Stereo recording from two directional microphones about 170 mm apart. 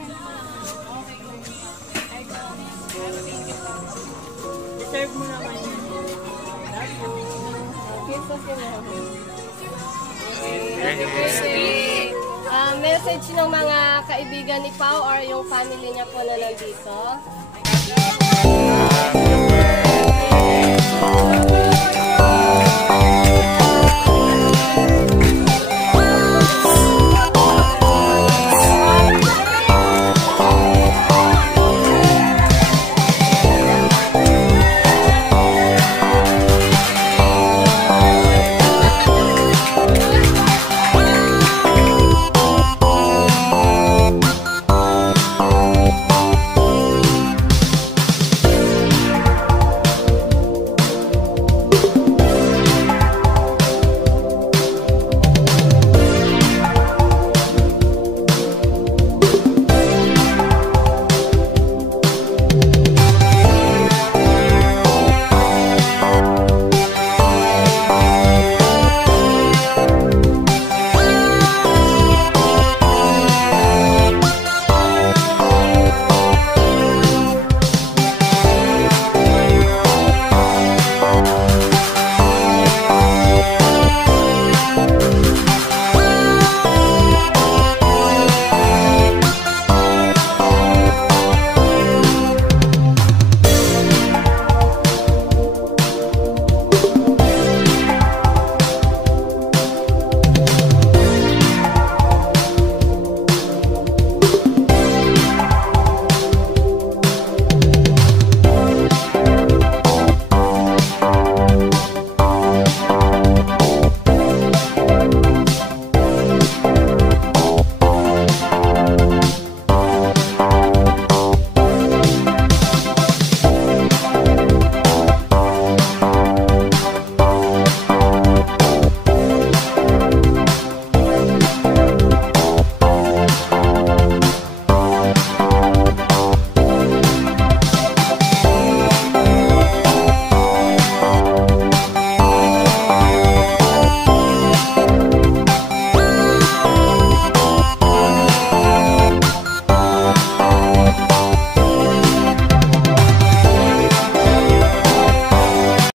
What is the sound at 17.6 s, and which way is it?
Music, centre (ahead or behind).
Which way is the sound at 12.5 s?
35° left (ahead or behind).